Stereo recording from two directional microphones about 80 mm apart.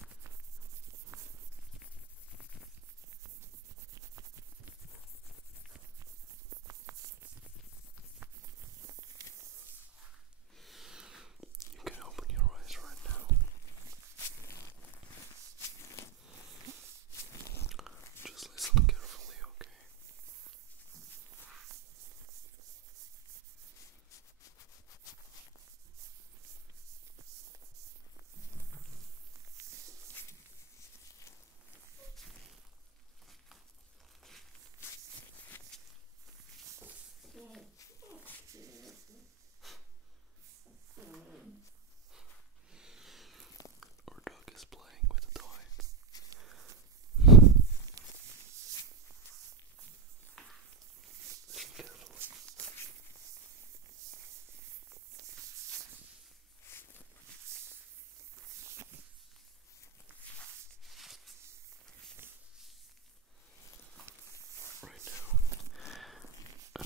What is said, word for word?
You can open your eyes right now. Just listen carefully, okay? Our dog is playing with a toy. Listen carefully. Right now,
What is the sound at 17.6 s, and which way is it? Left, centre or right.
Biting, centre.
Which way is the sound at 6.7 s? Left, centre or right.
Right.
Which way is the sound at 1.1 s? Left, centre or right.
Right.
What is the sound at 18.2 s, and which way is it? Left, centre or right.
Whispering, centre.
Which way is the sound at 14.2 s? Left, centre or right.
Left.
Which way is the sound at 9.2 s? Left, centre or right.
Right.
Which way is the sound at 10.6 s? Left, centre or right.
Centre.